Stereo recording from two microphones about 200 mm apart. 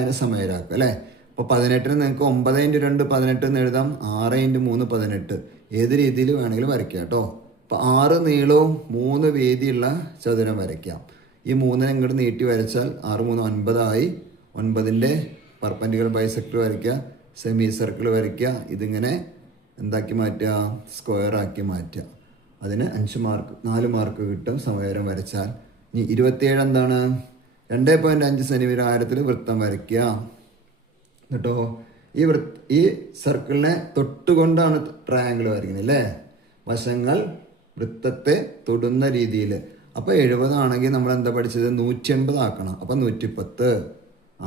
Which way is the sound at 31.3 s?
55° right (ahead or behind).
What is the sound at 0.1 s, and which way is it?
A man's voice, 55° right (ahead or behind).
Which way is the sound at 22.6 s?
55° right (ahead or behind).